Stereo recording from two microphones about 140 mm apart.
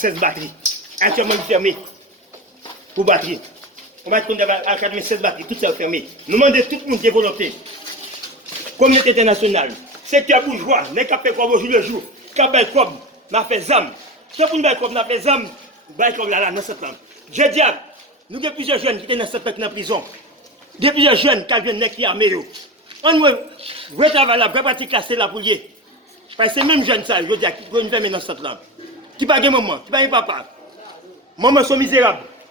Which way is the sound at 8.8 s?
55° right (ahead or behind).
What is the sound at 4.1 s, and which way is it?
Speech, 70° right (ahead or behind).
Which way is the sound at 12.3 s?
55° right (ahead or behind).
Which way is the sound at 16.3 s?
65° right (ahead or behind).